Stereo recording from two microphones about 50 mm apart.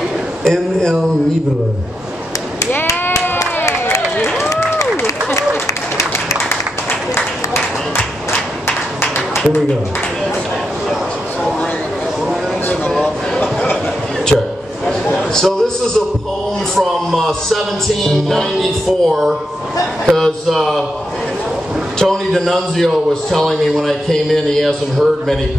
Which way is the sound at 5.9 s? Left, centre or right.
Left.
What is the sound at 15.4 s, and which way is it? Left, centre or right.
Music, centre.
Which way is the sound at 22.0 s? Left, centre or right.
Centre.